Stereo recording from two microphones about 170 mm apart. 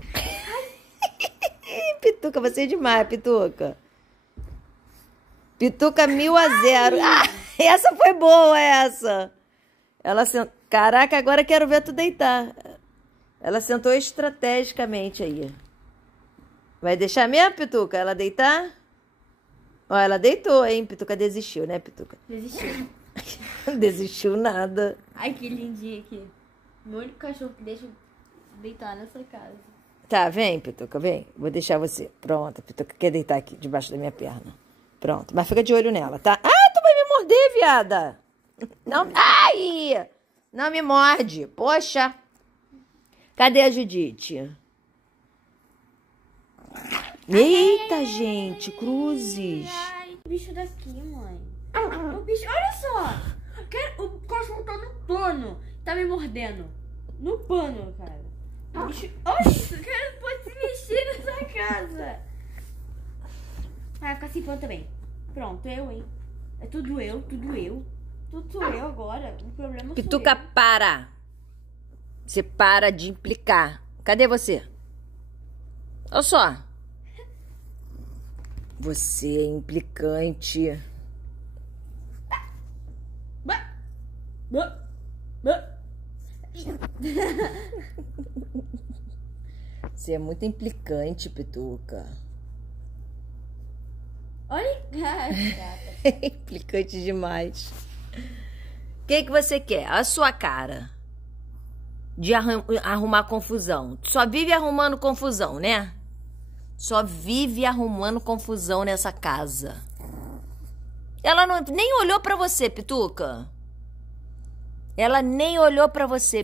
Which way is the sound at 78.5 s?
15° right (ahead or behind).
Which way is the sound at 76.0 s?
25° right (ahead or behind).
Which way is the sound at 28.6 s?
Centre (ahead or behind).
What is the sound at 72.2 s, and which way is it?
A woman's voice, 25° right (ahead or behind).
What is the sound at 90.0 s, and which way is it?
A woman's voice, 20° right (ahead or behind).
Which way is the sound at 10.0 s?
10° right (ahead or behind).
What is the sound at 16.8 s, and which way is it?
A child's voice, 5° left (ahead or behind).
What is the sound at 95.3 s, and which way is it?
A woman's voice, 10° right (ahead or behind).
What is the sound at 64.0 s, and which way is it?
A woman's voice, 10° left (ahead or behind).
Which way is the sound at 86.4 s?
25° left (ahead or behind).